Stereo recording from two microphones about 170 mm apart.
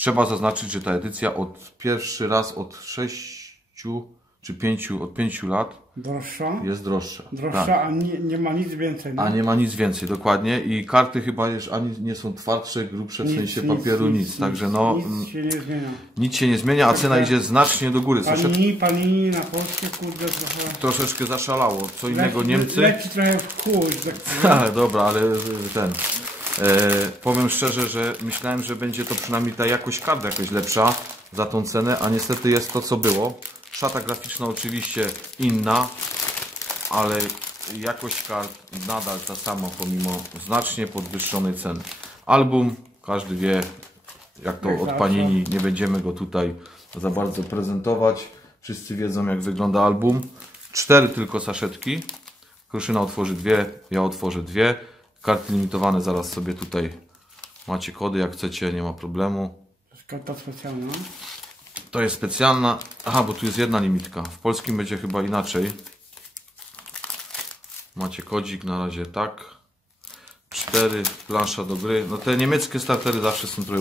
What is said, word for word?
Trzeba zaznaczyć, że ta edycja od pierwszy raz od sześciu czy pięciu, od pięciu lat droższa. Jest droższa. Droższa, tak. A nie, nie ma nic więcej. No? A nie ma nic więcej, dokładnie. I karty chyba już ani nie są twardsze, grubsze w nic, sensie nic, papieru, nic. nic. Także no, nic się nie zmienia. Nic się nie zmienia, a cena idzie znacznie do góry. Panini, panini na Polskę, kurde, trochę... Troszeczkę zaszalało. Co innego leci, Niemcy... Leci trochę w kół. Tak, dobra, ale ten... E, powiem szczerze, że myślałem, że będzie to przynajmniej ta jakość kart jakoś lepsza za tą cenę, a niestety jest to, co było. Szata graficzna oczywiście inna, ale jakość kart nadal ta sama, pomimo znacznie podwyższonej ceny. Album, każdy wie, jak to od Panini, nie będziemy go tutaj za bardzo prezentować. Wszyscy wiedzą, jak wygląda album. Cztery tylko saszetki. Kruszyna otworzy dwie, ja otworzę dwie. Karty limitowane, zaraz sobie tutaj macie kody, jak chcecie, nie ma problemu. To jest karta specjalna. To jest specjalna. Aha, bo tu jest jedna limitka. W polskim będzie chyba inaczej. Macie kodzik, na razie tak. Cztery, plansza do gry. No te niemieckie startery zawsze są trochę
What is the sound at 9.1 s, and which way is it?
Speech, 20° right (ahead or behind).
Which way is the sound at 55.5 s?
5° right (ahead or behind).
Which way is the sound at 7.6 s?
60° right (ahead or behind).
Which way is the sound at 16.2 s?
Centre (ahead or behind).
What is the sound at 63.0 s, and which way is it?
Speech, 5° right (ahead or behind).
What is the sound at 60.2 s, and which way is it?
Speech, 55° right (ahead or behind).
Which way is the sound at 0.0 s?
10° right (ahead or behind).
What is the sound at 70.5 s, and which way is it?
Speech, centre (ahead or behind).